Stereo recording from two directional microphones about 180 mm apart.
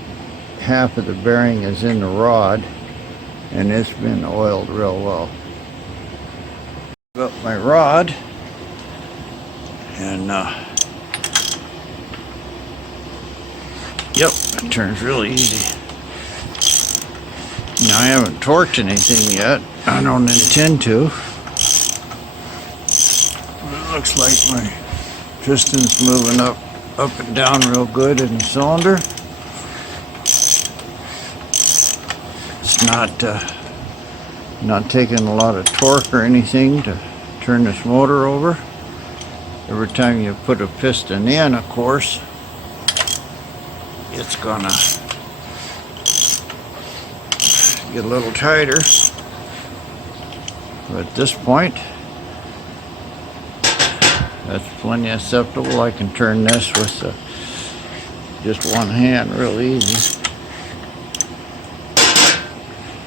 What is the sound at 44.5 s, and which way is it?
Speech, 5° right (ahead or behind).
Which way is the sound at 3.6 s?
15° right (ahead or behind).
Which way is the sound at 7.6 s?
10° left (ahead or behind).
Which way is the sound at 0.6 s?
20° right (ahead or behind).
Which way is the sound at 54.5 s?
5° right (ahead or behind).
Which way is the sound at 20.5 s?
10° right (ahead or behind).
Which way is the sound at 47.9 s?
10° right (ahead or behind).